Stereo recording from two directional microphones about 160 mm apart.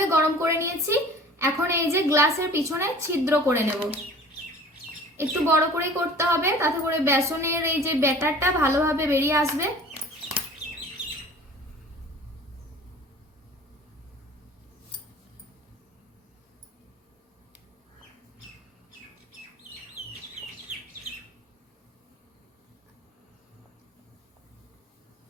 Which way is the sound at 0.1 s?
15° right (ahead or behind).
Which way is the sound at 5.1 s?
15° right (ahead or behind).